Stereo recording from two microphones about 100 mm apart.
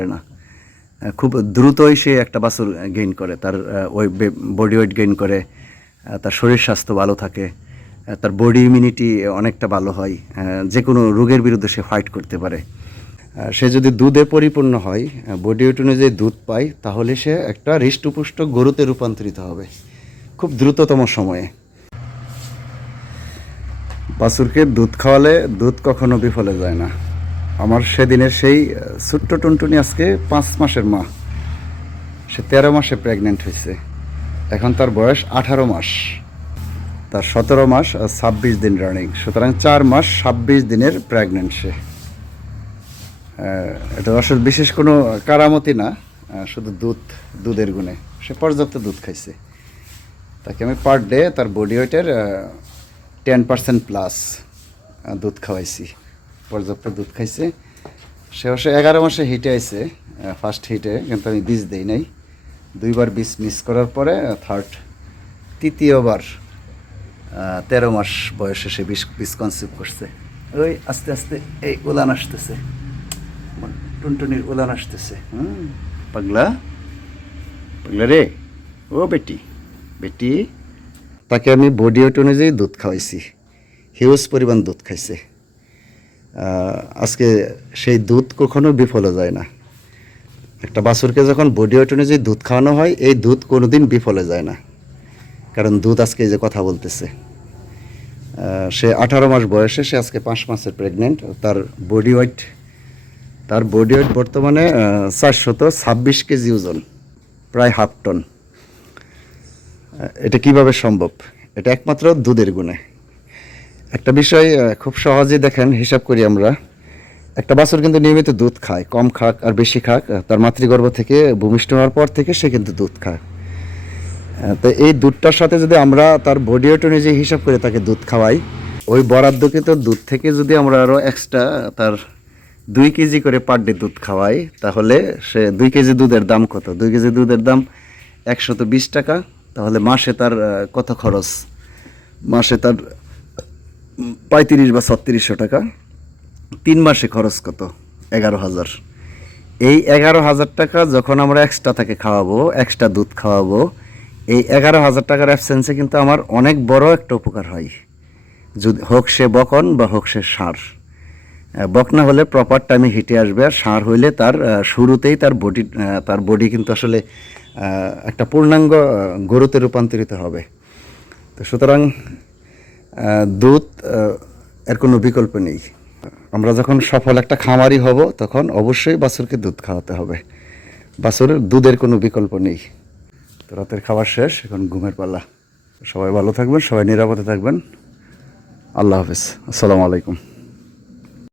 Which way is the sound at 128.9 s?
10° left (ahead or behind).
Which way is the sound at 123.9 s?
15° left (ahead or behind).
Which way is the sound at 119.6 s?
15° left (ahead or behind).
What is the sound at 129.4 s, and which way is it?
A man's voice, 30° left (ahead or behind).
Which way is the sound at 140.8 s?
40° left (ahead or behind).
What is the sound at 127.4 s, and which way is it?
Speech, 30° left (ahead or behind).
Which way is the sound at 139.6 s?
25° left (ahead or behind).